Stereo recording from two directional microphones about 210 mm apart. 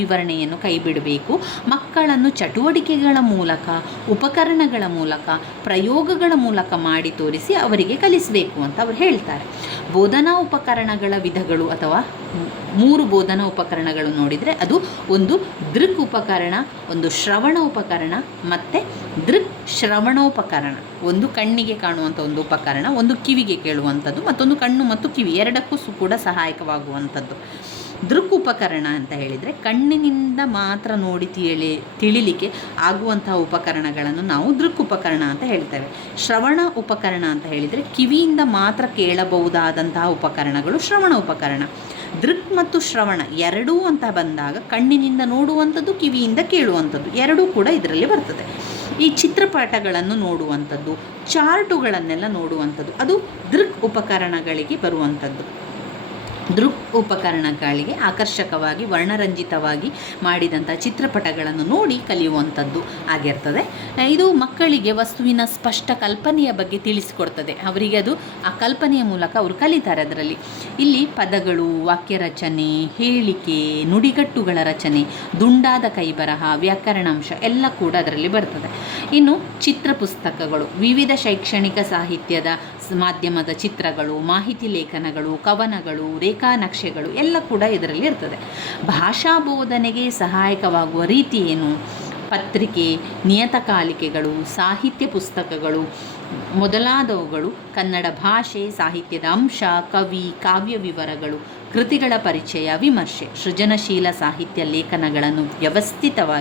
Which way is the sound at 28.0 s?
50° left (ahead or behind).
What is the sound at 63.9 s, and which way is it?
A woman's voice, 55° left (ahead or behind).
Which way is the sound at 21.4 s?
50° left (ahead or behind).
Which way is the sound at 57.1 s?
50° left (ahead or behind).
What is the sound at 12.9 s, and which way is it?
Speech, 50° left (ahead or behind).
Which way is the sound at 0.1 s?
50° left (ahead or behind).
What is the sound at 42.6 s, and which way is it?
A woman's voice, 50° left (ahead or behind).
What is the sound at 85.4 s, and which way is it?
A woman's voice, 45° left (ahead or behind).